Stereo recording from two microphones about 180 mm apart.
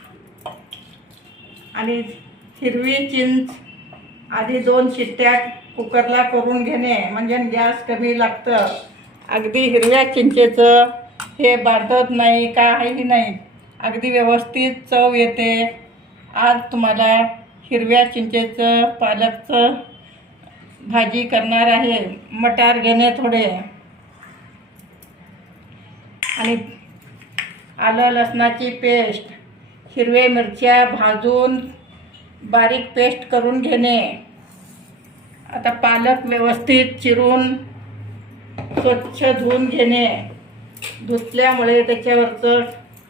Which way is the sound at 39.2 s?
90° right.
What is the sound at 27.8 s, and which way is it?
Speech, 65° right (ahead or behind).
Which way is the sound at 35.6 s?
65° right (ahead or behind).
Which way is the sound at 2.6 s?
90° right.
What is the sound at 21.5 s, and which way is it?
A woman's voice, 50° right (ahead or behind).